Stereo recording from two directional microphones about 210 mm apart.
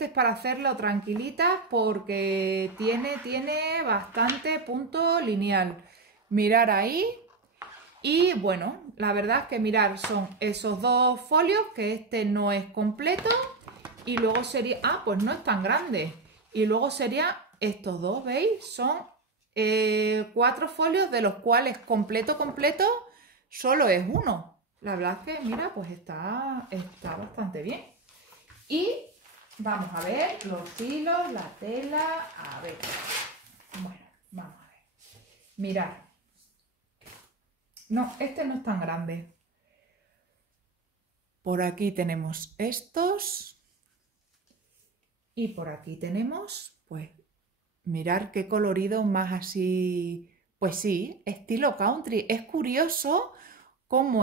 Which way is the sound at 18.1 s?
55° right (ahead or behind).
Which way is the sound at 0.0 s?
50° right (ahead or behind).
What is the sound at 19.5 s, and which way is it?
Speech, 50° right (ahead or behind).